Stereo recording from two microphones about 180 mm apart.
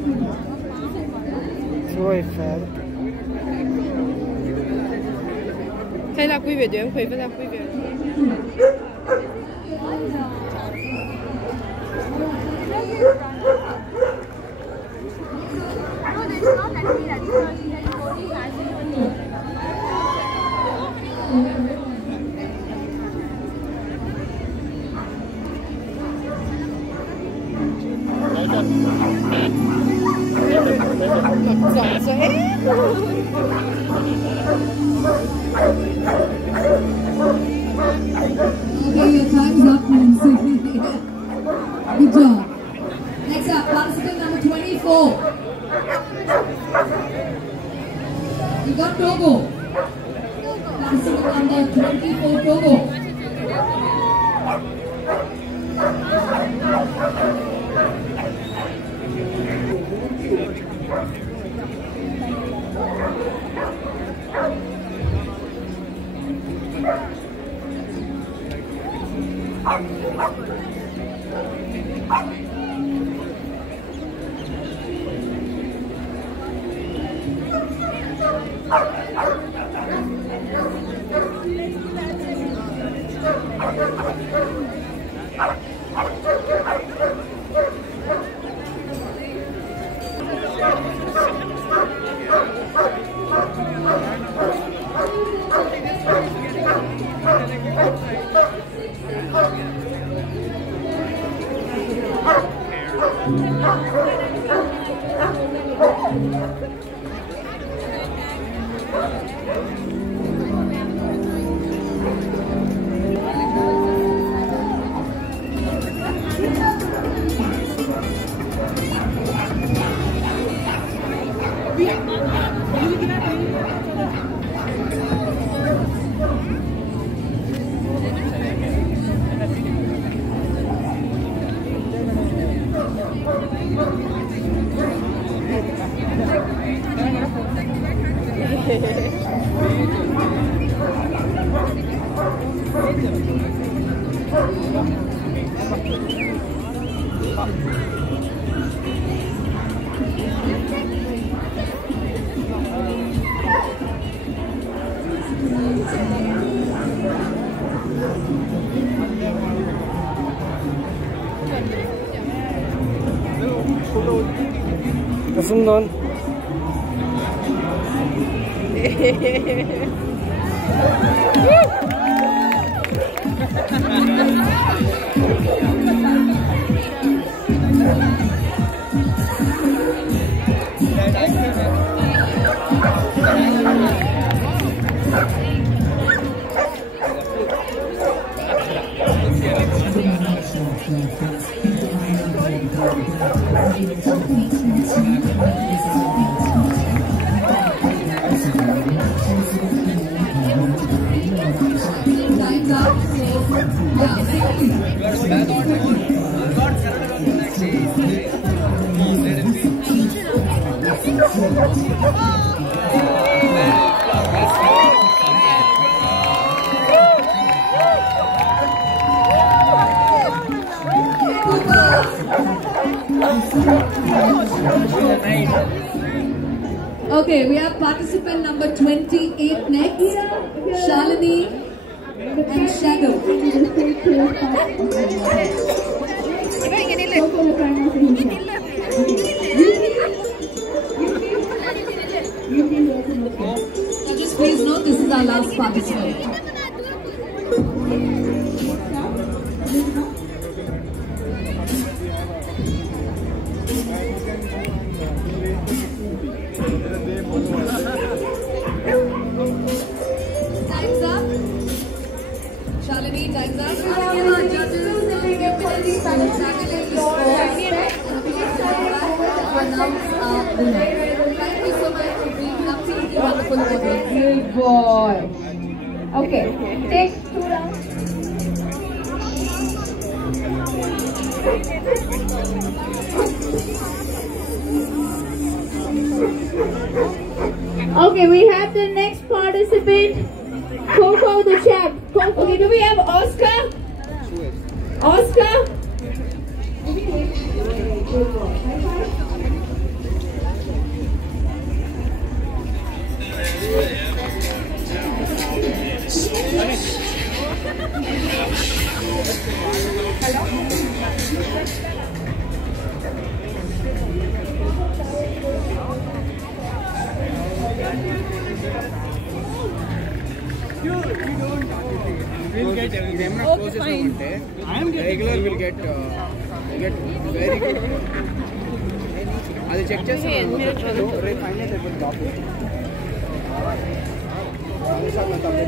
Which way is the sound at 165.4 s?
10° right (ahead or behind).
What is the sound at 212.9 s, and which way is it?
Run, 70° left (ahead or behind).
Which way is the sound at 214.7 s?
70° left (ahead or behind).